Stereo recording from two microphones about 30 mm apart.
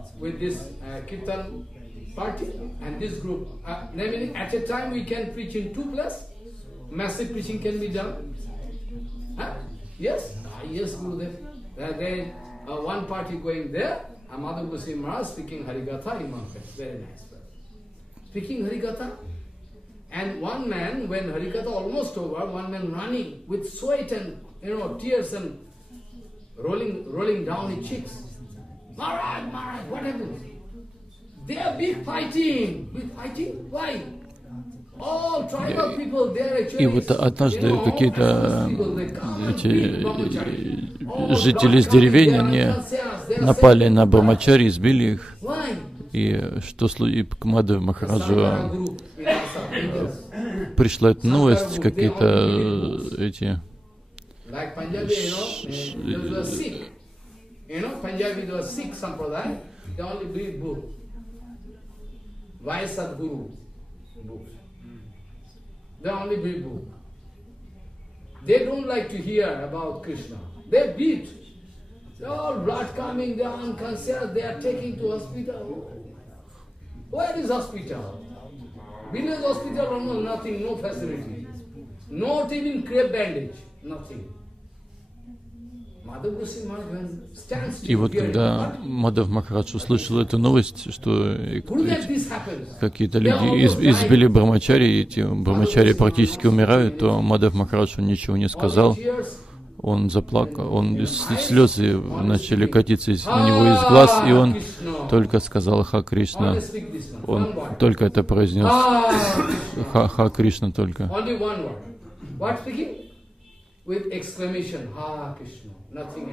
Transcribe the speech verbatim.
with this uh, Kirtan party and this group. Uh, namely, at a time we can preach in two places. Massive preaching can be done. Huh? Yes? Ah, yes, Gurudev. Uh, then uh, one party going there, and Madhav Goswami Maharaj speaking Harikatha in one place. Very nice. Speaking Harikatha. And one man, when Harikatha almost over, one man running with sweat and, you know, tears and rolling rolling down his cheeks. Maharaj, Maharaj, what happened? They are big fighting. Big fighting? Why? All tribal people, they are actually, и вот однажды какие-то эти жители из деревень, они напали на Брамачари, избили их. И что и к Мадхаву Махараджу пришла эта новость, какие-то эти They only read book. They don't like to hear about Krishna. They beat. They all blood coming, they are unconscious, they are taking to hospital. Where is hospital? Village hospital, almost nothing, no facility. Not even crepe bandage, nothing. И вот когда Мадхав Махарадж услышал эту новость, что какие-то люди избили Брамачари, и эти Брамачари практически умирают, то Мадхав Махарадж ничего не сказал. Он заплакал, он, слезы начали катиться из, у него из глаз, и он только сказал «Ха Кришна». Он только это произнес. «Ха, Ха Кришна» только. With exclamation, Ha Krishna, nothing else.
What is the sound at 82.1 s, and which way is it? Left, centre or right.
A man's voice, left.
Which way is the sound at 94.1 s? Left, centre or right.
Right.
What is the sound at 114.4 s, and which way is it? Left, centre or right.
A man's voice, centre.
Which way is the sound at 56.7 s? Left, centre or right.
Centre.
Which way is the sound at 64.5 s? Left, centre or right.
Centre.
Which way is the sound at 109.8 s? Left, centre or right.
Right.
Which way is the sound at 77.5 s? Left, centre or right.
Centre.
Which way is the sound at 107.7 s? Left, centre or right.
Right.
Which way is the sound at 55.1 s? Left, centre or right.
Right.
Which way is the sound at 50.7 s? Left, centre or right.
Right.